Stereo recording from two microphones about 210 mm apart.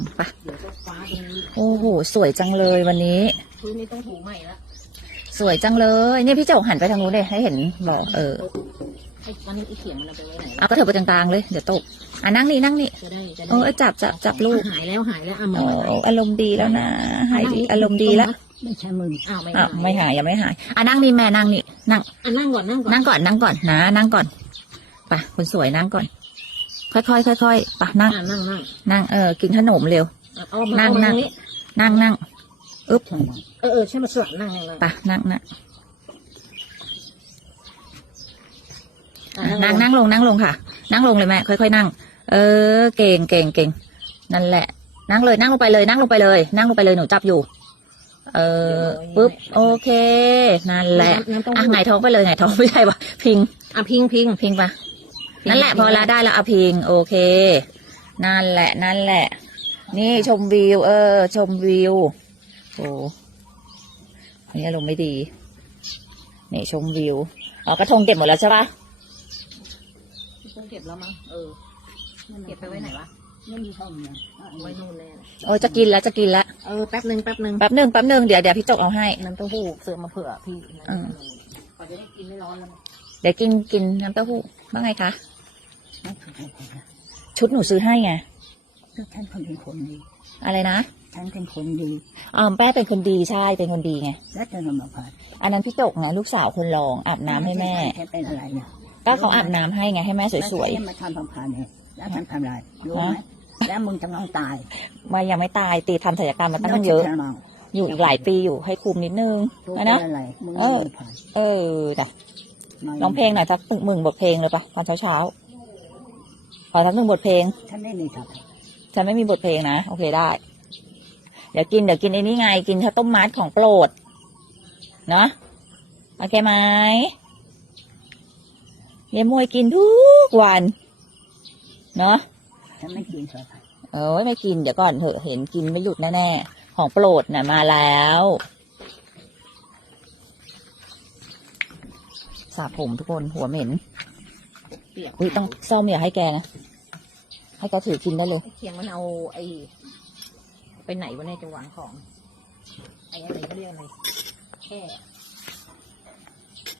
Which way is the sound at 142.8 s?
15° right (ahead or behind).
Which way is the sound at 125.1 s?
30° right (ahead or behind).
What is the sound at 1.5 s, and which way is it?
Speech, 50° right (ahead or behind).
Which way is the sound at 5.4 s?
45° right (ahead or behind).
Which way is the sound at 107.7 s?
30° right (ahead or behind).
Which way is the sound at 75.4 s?
40° right (ahead or behind).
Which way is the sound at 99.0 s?
30° right (ahead or behind).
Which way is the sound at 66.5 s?
30° right (ahead or behind).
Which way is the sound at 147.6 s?
15° right (ahead or behind).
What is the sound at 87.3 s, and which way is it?
Speech, 45° right (ahead or behind).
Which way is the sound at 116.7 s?
30° right (ahead or behind).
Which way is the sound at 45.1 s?
55° right (ahead or behind).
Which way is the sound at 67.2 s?
35° right (ahead or behind).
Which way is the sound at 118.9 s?
30° right (ahead or behind).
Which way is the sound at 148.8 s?
Centre (ahead or behind).